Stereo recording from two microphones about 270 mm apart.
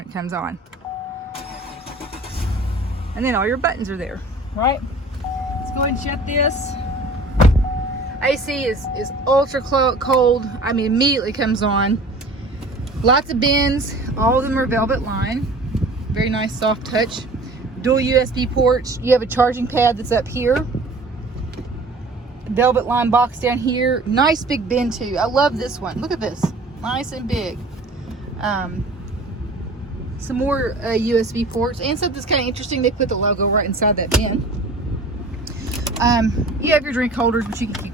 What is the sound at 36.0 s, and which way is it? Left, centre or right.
Speech, centre.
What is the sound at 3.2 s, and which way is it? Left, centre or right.
Speech, centre.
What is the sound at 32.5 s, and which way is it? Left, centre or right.
Speech, right.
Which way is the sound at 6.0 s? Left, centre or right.
Left.